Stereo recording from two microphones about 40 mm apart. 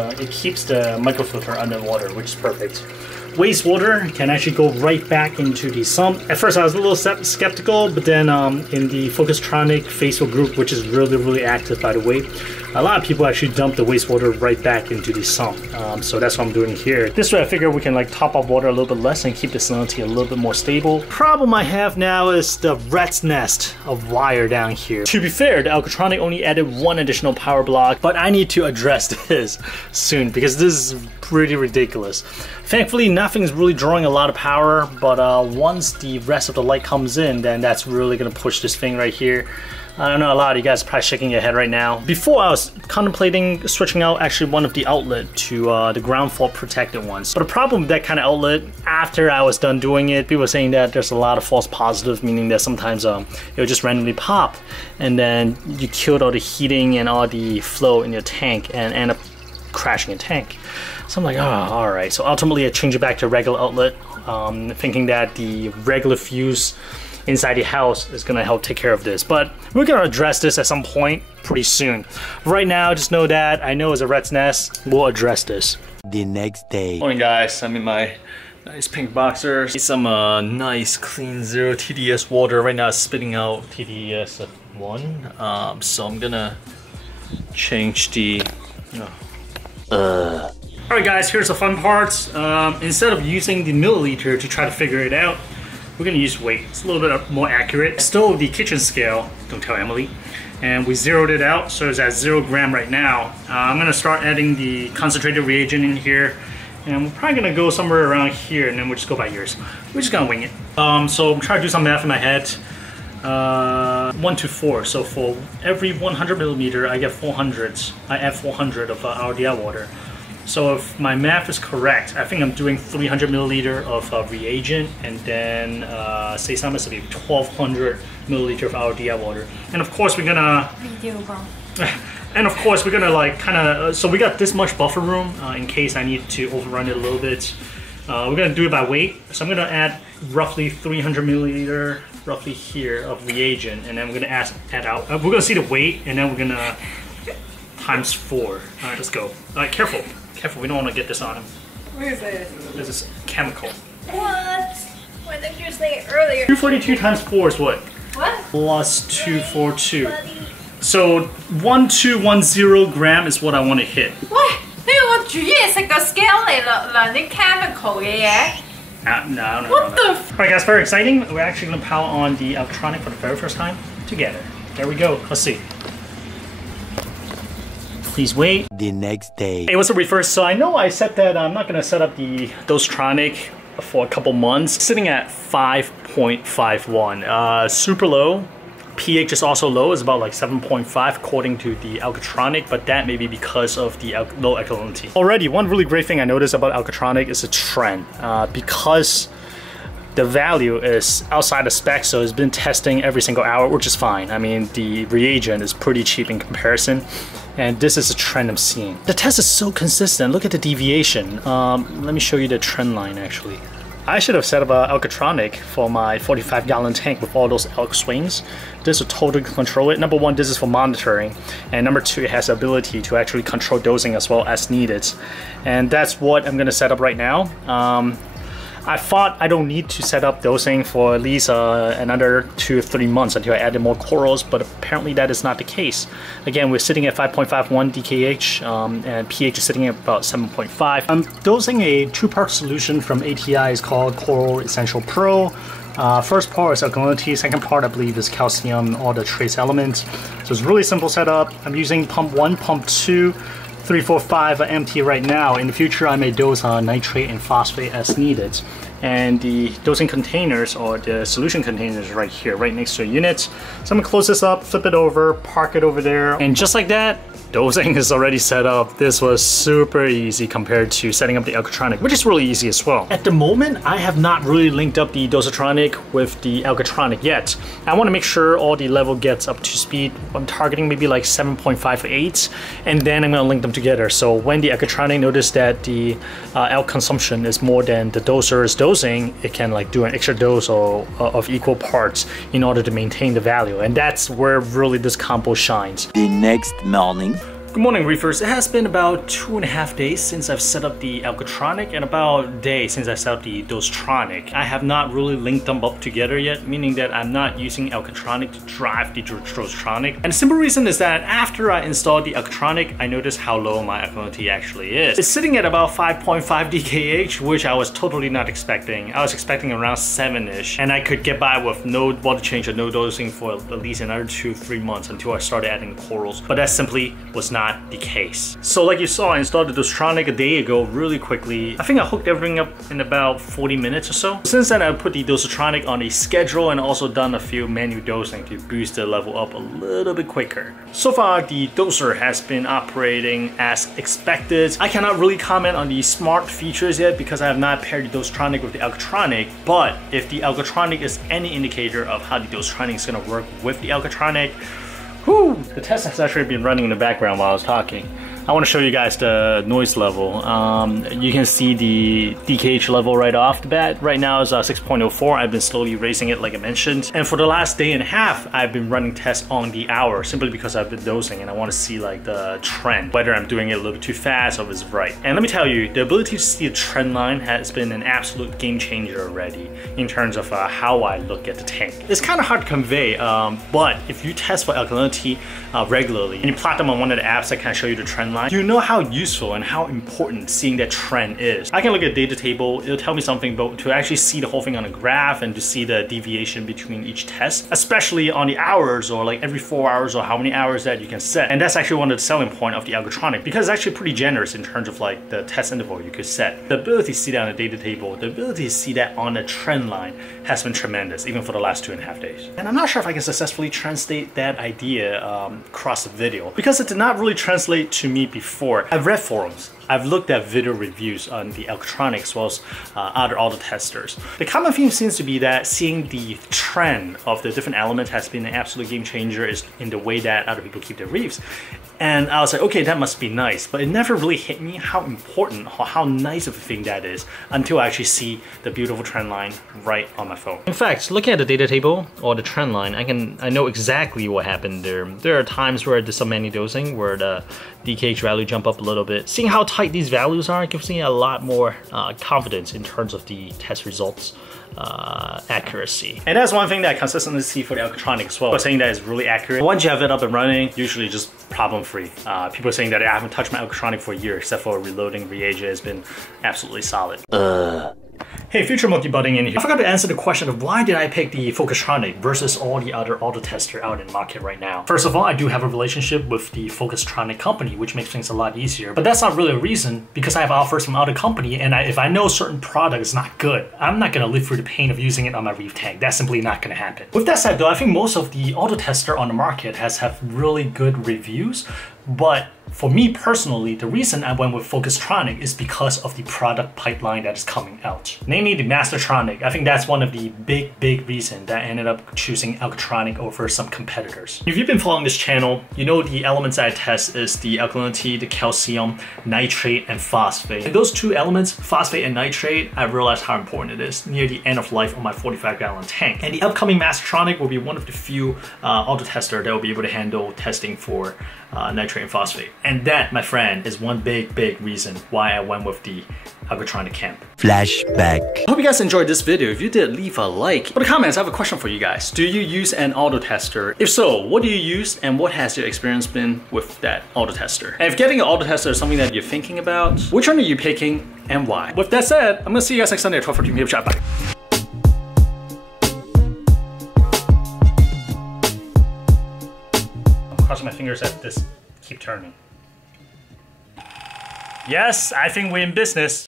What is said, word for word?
Uh, it keeps the microfilter underwater, which is perfect. Wastewater can actually go right back into the sump. At first I was a little skeptical, but then um, in the Focustronic Facebook group, which is really, really active by the way, a lot of people actually dump the wastewater right back into the sump. Um, so that's what I'm doing here. This way I figure we can like top up water a little bit less and keep the salinity a little bit more stable. Problem I have now is the rat's nest of wire down here. To be fair, the Alkatronic only added one additional power block, but I need to address this soon because this is pretty ridiculous. Thankfully, nothing's really drawing a lot of power, but uh, once the rest of the light comes in, then that's really gonna push this thing right here. I don't know, a lot of you guys are probably shaking your head right now. Before I was contemplating switching out actually one of the outlet to uh, the ground fault protected ones. But the problem with that kind of outlet, after I was done doing it, people were saying that there's a lot of false positives, meaning that sometimes um, it would just randomly pop and then you killed all the heating and all the flow in your tank and end up crashing a tank. So I'm like, oh, all right. So ultimately I changed it back to regular outlet, um, thinking that the regular fuse inside the house is gonna help take care of this. But we're gonna address this at some point pretty soon. Right now, just know that I know it's a rat's nest. We'll address this. The next day. Morning guys, I'm in my nice pink boxers. Need some uh, nice clean zero T D S water. Right now it's spitting out T D S one. Um, so I'm gonna change the... Oh. Uh. Alright guys, here's the fun part. Um, instead of using the milliliter to try to figure it out, we're gonna use weight. It's a little bit more accurate. I stole the kitchen scale, don't tell Emily, and we zeroed it out, so it's at zero gram right now. Uh, I'm gonna start adding the concentrated reagent in here, and we're probably gonna go somewhere around here, and then we'll just go by ears. We're just gonna wing it. Um, so I'm trying to do some math in my head. Uh, one to four, so for every one hundred milliliter, I get four hundred. I add four hundred of uh, R D I water. So if my math is correct, I think I'm doing three hundred milliliter of uh, reagent and then uh, say something to be twelve hundred milliliter of R D I water. And of course we're gonna and of course we're gonna like kind of uh, so we got this much buffer room uh, in case I need to overrun it a little bit. Uh, we're gonna do it by weight. So I'm gonna add roughly three hundred milliliter roughly here of reagent, and then we're gonna add, add out. Uh, we're gonna see the weight, and then we're gonna times four. All right, let's go. All right, careful. Careful, we don't want to get this on him. What is this? This is chemical. What? Why didn't you say it earlier? two forty-two times four is what? What? Plus two forty-two. So one two one zero gram is what I want to hit. What? 呢個我煮嘢食個 scale 嚟量啲 chemical 嘅嘢。No, no, no. What no, no. the? All right, guys, very exciting. We're actually going to power on the Alkatronic for the very first time together. There we go. Let's see. Please wait. The next day. Hey, what's up, reefers? So I know I said that I'm not gonna set up the Dosetronic for a couple months. Sitting at five point five one, uh, super low. pH is also low. It's about like seven point five according to the Alkatronic, but that may be because of the al low alkalinity. Already, one really great thing I noticed about Alkatronic is a trend. Uh, because the value is outside the spec, so it's been testing every single hour, which is fine. I mean, the reagent is pretty cheap in comparison. And this is a trend I'm seeing. The test is so consistent. Look at the deviation. Um, let me show you the trend line actually. I should have set up an Alkatronic for my forty-five gallon tank with all those elk swings. This will totally control it. Number one, this is for monitoring. And number two, it has the ability to actually control dosing as well as needed. And that's what I'm gonna set up right now. Um, I thought I don't need to set up dosing for at least uh, another two or three months until I added more corals, but apparently that is not the case. Again, we're sitting at five point five one D K H um, and pH is sitting at about seven point five. I'm dosing a two-part solution from A T I. It's called Coral Essential Pro. Uh, first part is alkalinity, second part I believe is calcium, all the trace elements. So it's really simple setup. I'm using pump one, pump two, three, four, five are empty right now. In the future, I may dose on nitrate and phosphate as needed. And the dosing containers or the solution containers right here, right next to a unit. So I'm gonna close this up, flip it over, park it over there. And just like that, dosing is already set up. This was super easy compared to setting up the Alkatronic, which is really easy as well. At the moment, I have not really linked up the Dosetronic with the Alkatronic yet. I want to make sure all the level gets up to speed. I'm targeting maybe like seven point five eight, and then I'm going to link them together. So when the Alkatronic notices that the uh, elk consumption is more than the doser is dosing, it can like do an extra dose or, uh, of equal parts in order to maintain the value. And that's where really this combo shines. The next morning. Good morning, Reefers. It has been about two and a half days since I've set up the Algotronic and about a day since I set up the Dostronic. I have not really linked them up together yet, meaning that I'm not using Algotronic to drive the Dostronic. And the simple reason is that after I installed the Algotronic, I noticed how low my F M O T actually is. It's sitting at about five point five D K H, which I was totally not expecting. I was expecting around seven-ish, and I could get by with no water change or no dosing for at least another two, three months until I started adding corals. But that simply was not Not the case. So like you saw, I installed the Dostronic a day ago really quickly. I think I hooked everything up in about forty minutes or so. Since then, I put the Dostronic on a schedule and also done a few manual dosing to boost the level up a little bit quicker. So far, the doser has been operating as expected. I cannot really comment on the smart features yet because I have not paired the Dostronic with the Algotronic, but if the Algotronic is any indicator of how the Dostronic is going to work with the Algotronic, whew, the test has actually been running in the background while I was talking. I want to show you guys the noise level. Um, you can see the D K H level right off the bat. Right now it's uh, six point oh four. I've been slowly raising it like I mentioned. And for the last day and a half, I've been running tests on the hour simply because I've been dosing and I want to see like the trend, whether I'm doing it a little bit too fast or if it's right. And let me tell you, the ability to see a trend line has been an absolute game changer already in terms of uh, how I look at the tank. It's kind of hard to convey, um, but if you test for alkalinity uh, regularly and you plot them on one of the apps that kind of show you the trend line, you know how useful and how important seeing that trend is. I can look at data table, it'll tell me something, but to actually see the whole thing on a graph and to see the deviation between each test, especially on the hours or like every four hours or how many hours that you can set. And that's actually one of the selling point of the Algotronic because it's actually pretty generous in terms of like the test interval you could set. The ability to see that on a data table, the ability to see that on a trend line has been tremendous, even for the last two and a half days. And I'm not sure if I can successfully translate that idea um, across the video because it did not really translate to me before. I've read forums, I've looked at video reviews on the Algotronic as well as uh, other auto testers. The common theme seems to be that seeing the trend of the different elements has been an absolute game changer is in the way that other people keep their reefs. And I was like, okay, that must be nice, but it never really hit me how important or how nice of a thing that is until I actually see the beautiful trend line right on my phone. In fact, looking at the data table or the trend line, I can I know exactly what happened there. There are times where there's some manual dosing where the D K H value jump up a little bit. Seeing how tight these values are gives me a lot more uh, confidence in terms of the test results uh, accuracy. And that's one thing that I consistently see for the Algotronic as well. People saying that it's really accurate. Once you have it up and running, usually just problem free. Uh, people are saying that I haven't touched my Algotronic for a year except for reloading reagent has been absolutely solid. Uh. Hey, future monkey butting in here. I forgot to answer the question of why did I pick the Focustronic versus all the other auto tester out in the market right now. First of all, I do have a relationship with the Focustronic company, which makes things a lot easier. But that's not really a reason because I have offers from other company, and I, if I know a certain product is not good, I'm not gonna live through the pain of using it on my reef tank. That's simply not gonna happen. With that said though, I think most of the auto tester on the market has have really good reviews, but for me personally, the reason I went with Focustronic is because of the product pipeline that is coming out. Namely the Mastertronic. I think that's one of the big, big reasons that I ended up choosing Algotronic over some competitors. If you've been following this channel, you know the elements I test is the alkalinity, the calcium, nitrate, and phosphate. And those two elements, phosphate and nitrate, I realized how important it is near the end of life of my forty-five gallon tank. And the upcoming Mastertronic will be one of the few uh, auto tester that will be able to handle testing for uh, nitrate and phosphate. And that, my friend, is one big, big reason why I went with the Algotronic camp. Flashback. I hope you guys enjoyed this video. If you did, leave a like. For the comments, I have a question for you guys. Do you use an auto tester? If so, what do you use and what has your experience been with that auto tester? And if getting an auto tester is something that you're thinking about, which one are you picking and why? With that said, I'm gonna see you guys next Sunday at twelve fourteen p m Chat. Bye. I'm crossing my fingers that this keep turning. Yes, I think we're in business.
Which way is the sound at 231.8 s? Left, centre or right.
Centre.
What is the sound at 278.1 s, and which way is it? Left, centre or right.
Speech, centre.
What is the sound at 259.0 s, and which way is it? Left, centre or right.
Speech, centre.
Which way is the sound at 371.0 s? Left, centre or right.
Centre.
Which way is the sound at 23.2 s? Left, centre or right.
Centre.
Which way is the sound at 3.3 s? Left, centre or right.
Centre.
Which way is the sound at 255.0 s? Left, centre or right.
Centre.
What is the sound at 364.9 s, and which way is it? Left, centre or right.
Speech, right.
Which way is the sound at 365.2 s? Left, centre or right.
Centre.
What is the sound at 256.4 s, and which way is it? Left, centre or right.
Speech, centre.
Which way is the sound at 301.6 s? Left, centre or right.
Centre.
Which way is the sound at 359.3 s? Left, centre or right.
Right.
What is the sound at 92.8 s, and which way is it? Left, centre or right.
Speech, centre.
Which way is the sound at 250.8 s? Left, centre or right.
Centre.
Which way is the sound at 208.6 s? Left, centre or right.
Centre.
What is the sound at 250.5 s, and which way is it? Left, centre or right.
Speech, left.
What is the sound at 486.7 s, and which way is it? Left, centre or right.
Speech, centre.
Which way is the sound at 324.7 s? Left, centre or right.
Centre.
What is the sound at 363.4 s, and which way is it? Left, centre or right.
Speech, right.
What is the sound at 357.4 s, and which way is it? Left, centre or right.
Speech, right.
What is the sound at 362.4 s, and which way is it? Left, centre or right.
Speech, right.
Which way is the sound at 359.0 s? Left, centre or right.
Right.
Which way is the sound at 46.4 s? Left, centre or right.
Centre.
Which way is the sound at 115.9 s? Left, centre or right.
Centre.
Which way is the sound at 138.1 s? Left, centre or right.
Centre.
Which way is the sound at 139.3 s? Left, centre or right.
Centre.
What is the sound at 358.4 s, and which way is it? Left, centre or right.
Speech, right.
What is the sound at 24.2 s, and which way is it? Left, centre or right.
Speech, centre.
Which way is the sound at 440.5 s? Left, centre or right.
Centre.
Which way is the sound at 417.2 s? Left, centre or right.
Centre.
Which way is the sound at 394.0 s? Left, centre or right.
Centre.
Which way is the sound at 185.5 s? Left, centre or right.
Centre.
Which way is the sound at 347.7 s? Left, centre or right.
Centre.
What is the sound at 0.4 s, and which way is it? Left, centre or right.
Speech, centre.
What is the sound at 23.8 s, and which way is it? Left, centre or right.
Speech, centre.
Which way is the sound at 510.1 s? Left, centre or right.
Centre.